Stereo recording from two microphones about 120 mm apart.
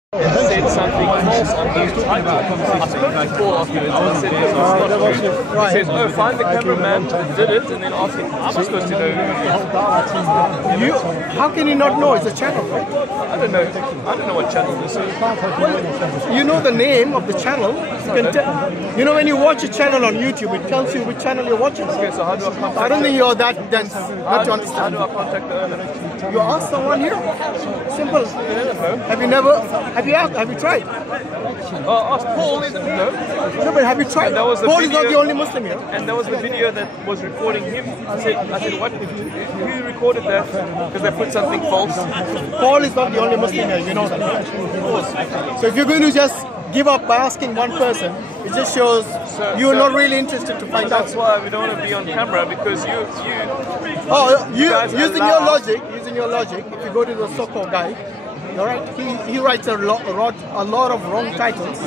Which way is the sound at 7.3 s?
35° right (ahead or behind).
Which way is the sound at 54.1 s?
20° right (ahead or behind).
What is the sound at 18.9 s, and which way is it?
Speech, 10° right (ahead or behind).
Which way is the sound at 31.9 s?
40° right (ahead or behind).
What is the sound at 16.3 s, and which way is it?
Speech, 15° right (ahead or behind).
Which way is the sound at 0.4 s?
30° right (ahead or behind).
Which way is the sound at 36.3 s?
25° right (ahead or behind).